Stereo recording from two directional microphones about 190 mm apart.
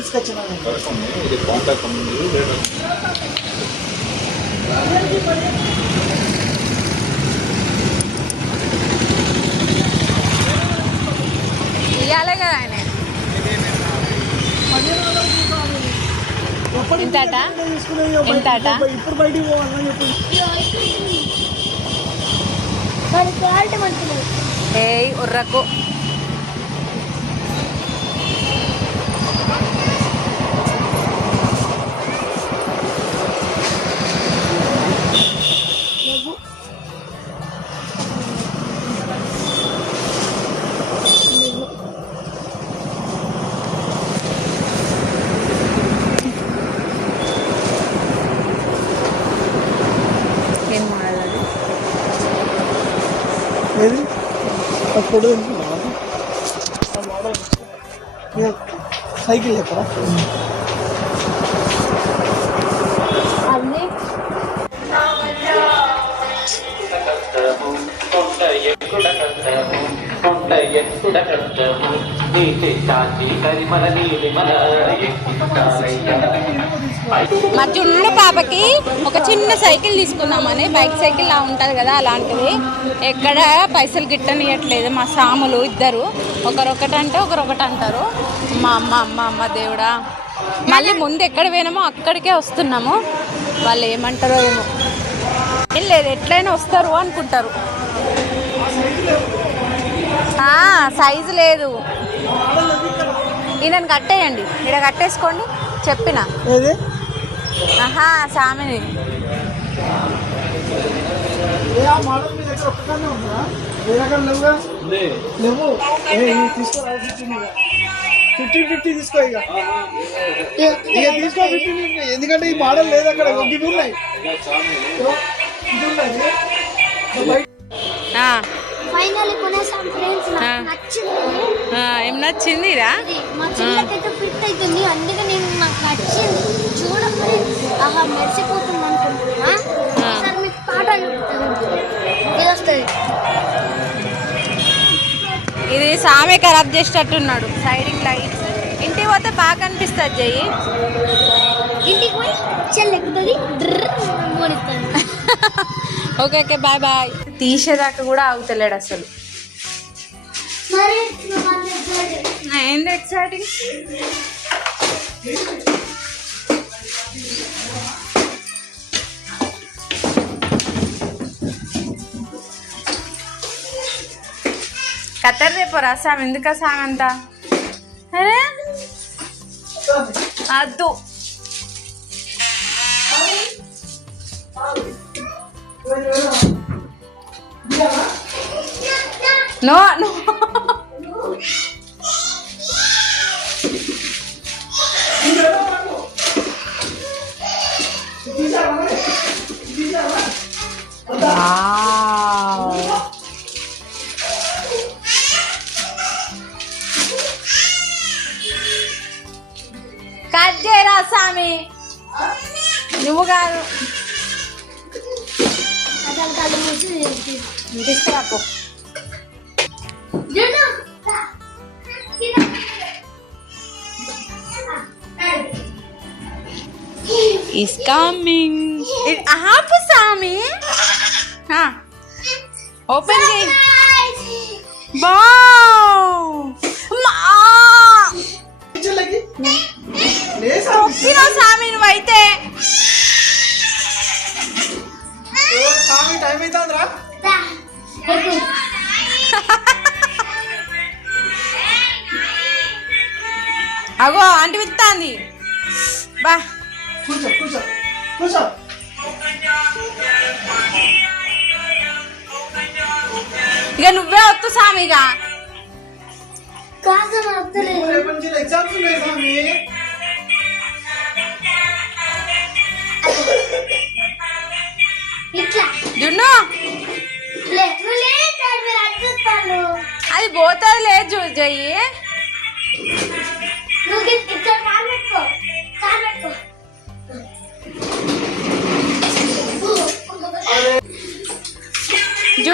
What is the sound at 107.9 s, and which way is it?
A woman's voice, 15° right (ahead or behind).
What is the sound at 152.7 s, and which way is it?
A woman's voice, 45° right (ahead or behind).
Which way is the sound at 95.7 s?
5° right (ahead or behind).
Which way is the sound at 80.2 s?
25° right (ahead or behind).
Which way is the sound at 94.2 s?
15° left (ahead or behind).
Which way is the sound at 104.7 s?
10° right (ahead or behind).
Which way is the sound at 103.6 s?
20° right (ahead or behind).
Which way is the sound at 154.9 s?
20° right (ahead or behind).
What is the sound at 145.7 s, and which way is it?
Speech, 10° right (ahead or behind).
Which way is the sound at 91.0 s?
15° right (ahead or behind).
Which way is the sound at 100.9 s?
20° right (ahead or behind).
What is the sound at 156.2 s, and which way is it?
Speech, 30° right (ahead or behind).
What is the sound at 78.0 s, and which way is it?
Speech, 10° right (ahead or behind).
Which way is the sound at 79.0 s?
25° right (ahead or behind).